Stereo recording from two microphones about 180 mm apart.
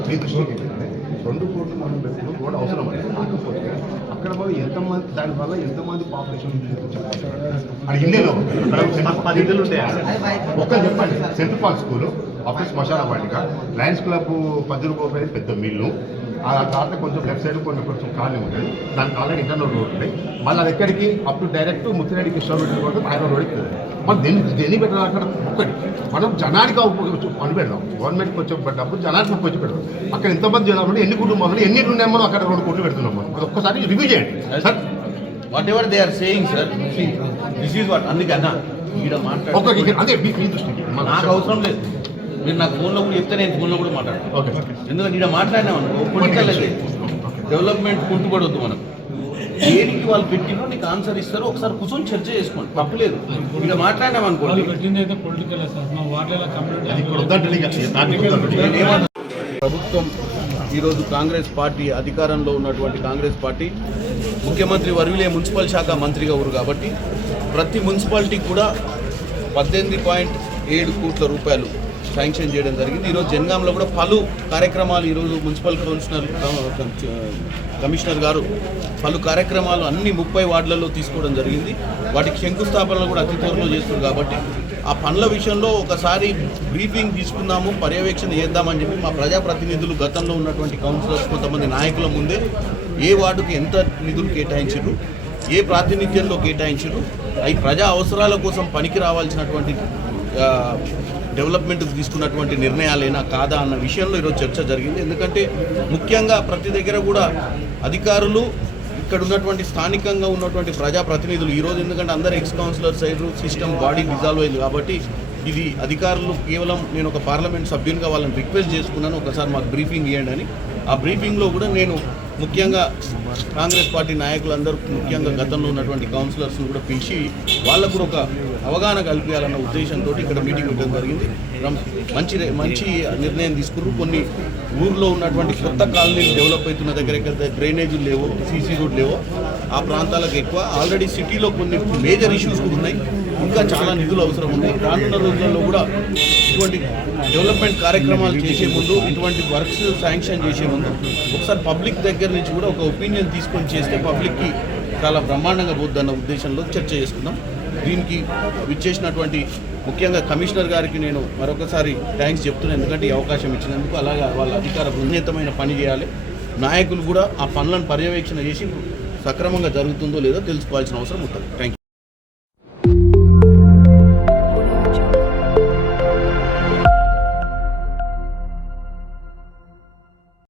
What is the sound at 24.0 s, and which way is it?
A man's voice, 25° right (ahead or behind).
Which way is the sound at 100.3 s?
Centre (ahead or behind).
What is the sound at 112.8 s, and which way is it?
A man's voice, centre (ahead or behind).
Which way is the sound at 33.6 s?
25° right (ahead or behind).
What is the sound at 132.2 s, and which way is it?
A man's voice, centre (ahead or behind).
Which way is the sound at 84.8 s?
Centre (ahead or behind).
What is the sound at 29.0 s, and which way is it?
A man's voice, 25° right (ahead or behind).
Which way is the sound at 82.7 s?
Centre (ahead or behind).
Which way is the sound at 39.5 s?
30° right (ahead or behind).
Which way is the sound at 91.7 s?
Centre (ahead or behind).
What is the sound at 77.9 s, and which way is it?
A man's voice, centre (ahead or behind).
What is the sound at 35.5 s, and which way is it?
A man's voice, 10° left (ahead or behind).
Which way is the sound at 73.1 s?
Centre (ahead or behind).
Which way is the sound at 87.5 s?
5° right (ahead or behind).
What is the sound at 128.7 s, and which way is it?
A man's voice, 5° left (ahead or behind).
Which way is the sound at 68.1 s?
5° right (ahead or behind).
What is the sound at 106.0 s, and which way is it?
A man's voice, centre (ahead or behind).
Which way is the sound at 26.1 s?
25° right (ahead or behind).